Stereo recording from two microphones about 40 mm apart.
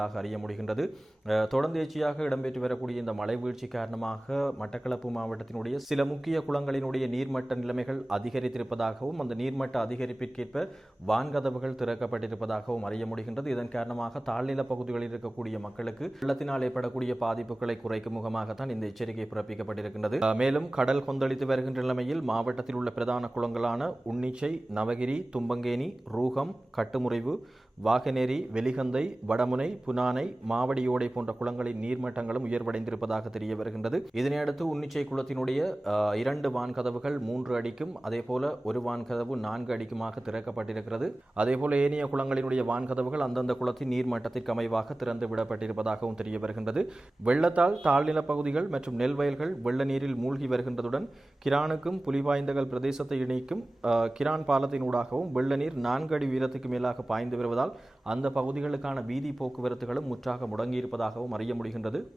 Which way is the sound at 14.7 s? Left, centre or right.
Centre.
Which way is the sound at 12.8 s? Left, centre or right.
Centre.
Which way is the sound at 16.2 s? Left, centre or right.
Centre.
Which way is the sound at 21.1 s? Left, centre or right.
Centre.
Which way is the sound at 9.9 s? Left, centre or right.
Centre.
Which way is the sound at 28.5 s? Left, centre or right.
Right.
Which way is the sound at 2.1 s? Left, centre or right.
Centre.